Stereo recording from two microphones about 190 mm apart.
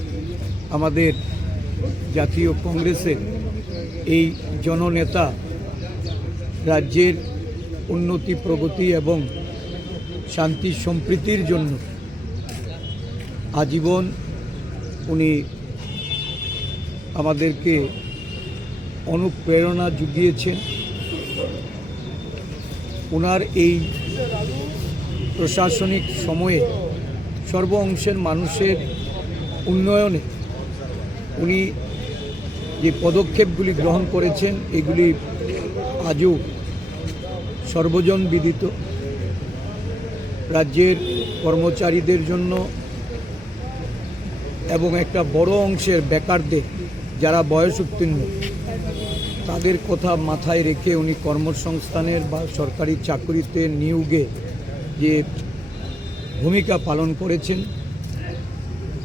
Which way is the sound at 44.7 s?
30° right (ahead or behind).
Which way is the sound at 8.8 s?
25° right (ahead or behind).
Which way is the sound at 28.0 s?
35° right (ahead or behind).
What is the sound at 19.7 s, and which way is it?
A man's voice, 30° right (ahead or behind).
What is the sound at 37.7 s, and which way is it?
A man's voice, 35° right (ahead or behind).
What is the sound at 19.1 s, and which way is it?
Speech, 30° right (ahead or behind).